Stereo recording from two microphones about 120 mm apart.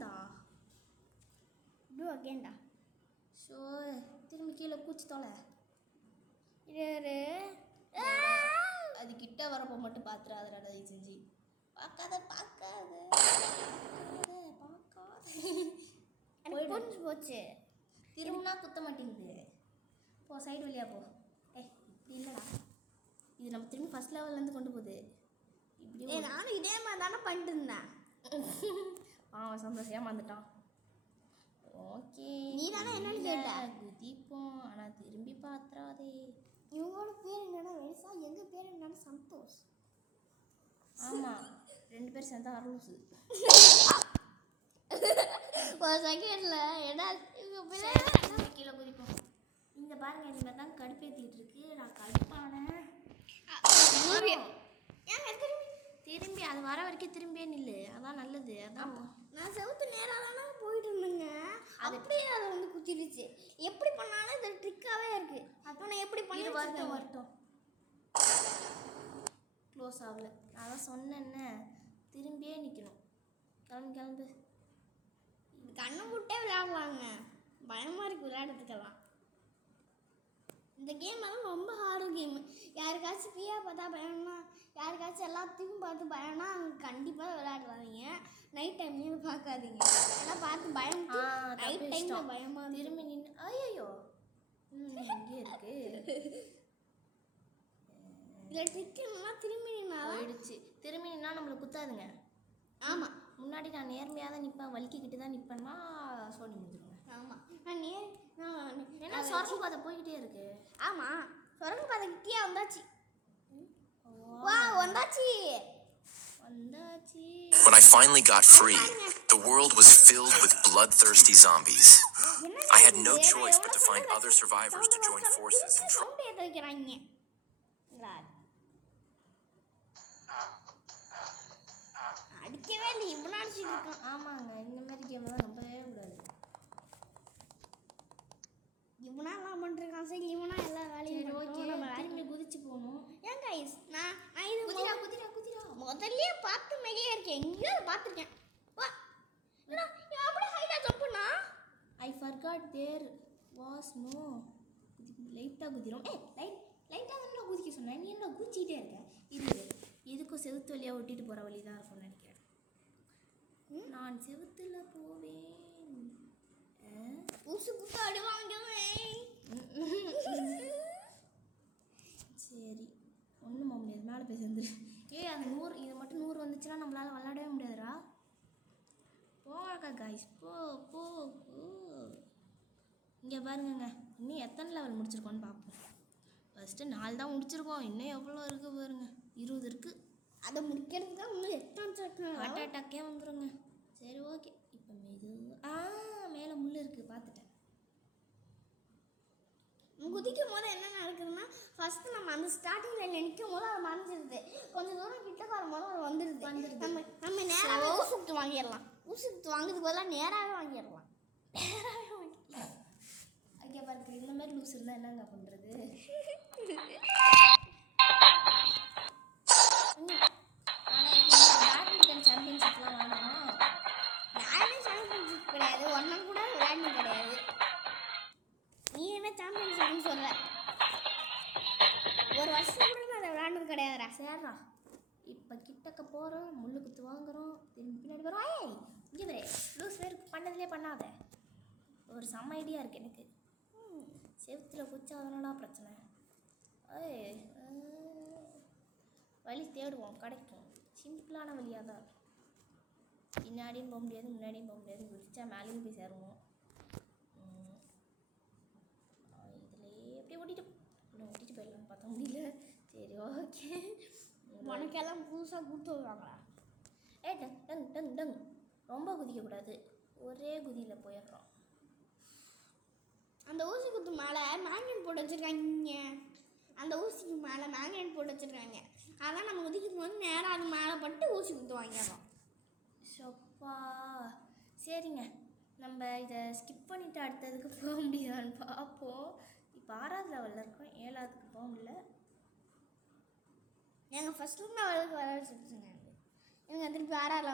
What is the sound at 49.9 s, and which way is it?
A woman's voice, 20° left (ahead or behind).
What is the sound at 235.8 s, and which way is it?
A woman's voice, 35° left (ahead or behind).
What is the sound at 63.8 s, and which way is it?
A child's voice, 25° right (ahead or behind).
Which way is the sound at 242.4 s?
5° left (ahead or behind).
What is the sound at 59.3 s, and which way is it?
A child's voice, 30° right (ahead or behind).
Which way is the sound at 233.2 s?
Centre (ahead or behind).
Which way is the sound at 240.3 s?
5° right (ahead or behind).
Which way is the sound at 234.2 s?
25° left (ahead or behind).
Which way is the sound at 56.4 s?
5° left (ahead or behind).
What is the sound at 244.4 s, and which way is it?
A woman's voice, centre (ahead or behind).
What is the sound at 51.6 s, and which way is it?
Speech, 35° left (ahead or behind).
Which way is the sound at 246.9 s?
Centre (ahead or behind).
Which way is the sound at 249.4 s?
5° left (ahead or behind).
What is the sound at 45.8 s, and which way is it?
A child's voice, 30° right (ahead or behind).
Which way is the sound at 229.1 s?
5° right (ahead or behind).